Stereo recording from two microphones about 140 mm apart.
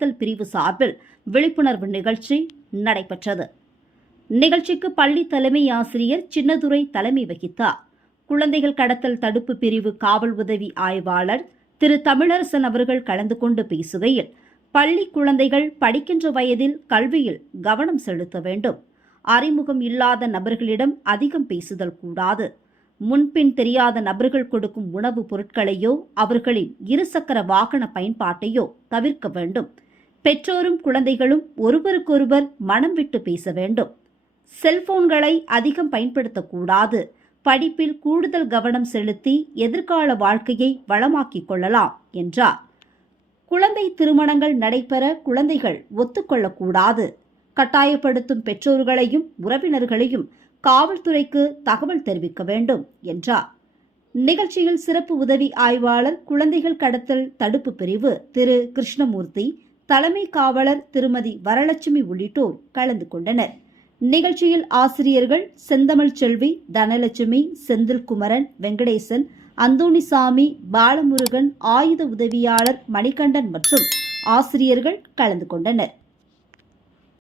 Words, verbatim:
அறிவுறுத்தல் பிரிவு சார்பில் விழிப்புணர்வு நிகழ்ச்சி நடைபெற்றது. நிகழ்ச்சிக்கு பள்ளி தலைமை ஆசிரியர் சின்னதுரை தலைமை வகித்தார். குழந்தைகள் கடத்தல் தடுப்பு பிரிவு காவல் உதவி ஆய்வாளர் திரு தமிழரசன் அவர்கள் கலந்து கொண்டு பேசுகையில், பள்ளி குழந்தைகள் படிக்கின்ற வயதில் கல்வியில் கவனம் செலுத்த வேண்டும். அறிமுகம் இல்லாத நபர்களிடம் அதிகம் பேசுதல் கூடாது. முன்பின் தெரியாத நபர்கள் கொடுக்கும் உணவுப் பொருட்களையோ அவர்களின் இருசக்கர வாகன பயன்பாட்டையோ தவிர்க்க வேண்டும். பெற்றோரும் குழந்தைகளும் ஒருவருக்கொருவர் மனம் விட்டு பேச வேண்டும். செல்போன்களை அதிகம் பயன்படுத்தக்கூடாது. படிப்பில் கூடுதல் கவனம் செலுத்தி எதிர்கால வாழ்க்கையை வளமாக்கிக் கொள்ளலாம் என்றார். குழந்தை திருமணங்கள் நடைபெற குழந்தைகள் ஒத்துக்கொள்ளக்கூடாது. கட்டாயப்படுத்தும் பெற்றோர்களையும் உறவினர்களையும் காவல்துறைக்கு தகவல் தெரிவிக்க வேண்டும் என்றார். நிகழ்ச்சியில் சிறப்பு உதவி ஆய்வாளர் குழந்தைகள் கடத்தல் தடுப்பு பிரிவு திரு கிருஷ்ணமூர்த்தி, தலைமை காவலர் திருமதி வரலட்சுமி உள்ளிட்டோர் கலந்து கொண்டனர். நிகழ்ச்சியில் ஆசிரியர்கள் செந்தமிழ் செல்வி, தனலட்சுமி, செந்தில்குமரன், வெங்கடேசன், அந்தோணிசாமி, பாலமுருகன், ஆயுத உதவியாளர் மணிகண்டன் மற்றும் ஆசிரியர்கள் கலந்து கொண்டனர்.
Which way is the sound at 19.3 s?
15° right (ahead or behind).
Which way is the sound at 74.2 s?
25° right (ahead or behind).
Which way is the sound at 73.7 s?
Centre (ahead or behind).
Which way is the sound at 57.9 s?
20° right (ahead or behind).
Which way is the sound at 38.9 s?
15° right (ahead or behind).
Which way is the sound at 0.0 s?
15° right (ahead or behind).